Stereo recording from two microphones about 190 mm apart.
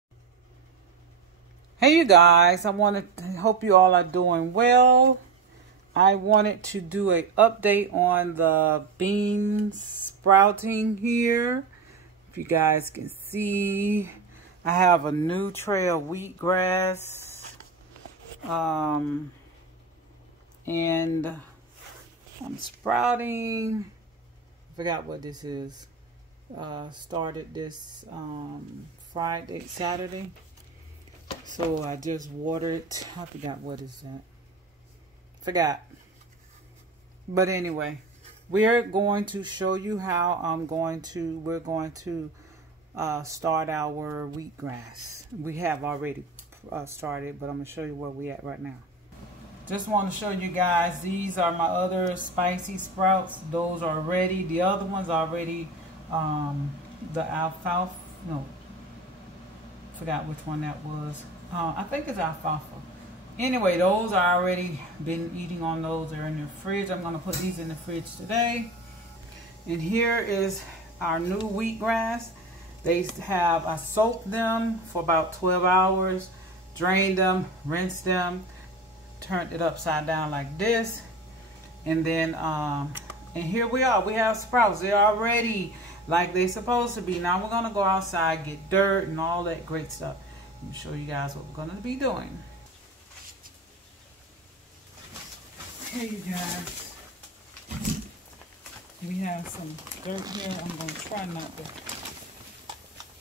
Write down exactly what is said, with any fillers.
Hey you guys, I wanted to hope you all are doing well. I wanted to do an update on the beans sprouting here. If you guys can see, I have a new tray of wheatgrass. Um, and I'm sprouting. I forgot what this is. Uh, started this um, Friday, Saturday. So I just watered. I forgot what is that. Forgot. But anyway, we're going to show you how I'm going to. We're going to uh, start our wheatgrass. We have already uh, started, but I'm gonna show you where we at right now. Just want to show you guys. These are my other spicy sprouts. Those are ready. The other ones are already. Um, the alfalfa. No. Forgot which one that was. Uh, I think it's alfalfa. Anyway, those are already been eating on those. They're in the fridge. I'm going to put these in the fridge today. And here is our new wheatgrass. They have, I soaked them for about twelve hours, drained them, rinsed them, turned it upside down like this. And then, um, and here we are. We have sprouts. They're already like they're supposed to be. Now we're going to go outside, get dirt and all that great stuff. Let me show you guys what we're going to be doing. Hey you guys, we have some dirt here. I'm going to try not to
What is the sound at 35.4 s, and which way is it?
Speech, 20° right (ahead or behind).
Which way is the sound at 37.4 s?
15° right (ahead or behind).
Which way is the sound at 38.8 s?
25° right (ahead or behind).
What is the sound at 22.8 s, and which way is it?
Speech, 5° right (ahead or behind).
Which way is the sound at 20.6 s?
15° left (ahead or behind).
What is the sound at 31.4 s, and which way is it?
Speech, 40° right (ahead or behind).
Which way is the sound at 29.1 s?
20° right (ahead or behind).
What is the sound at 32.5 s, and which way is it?
Speech, 20° right (ahead or behind).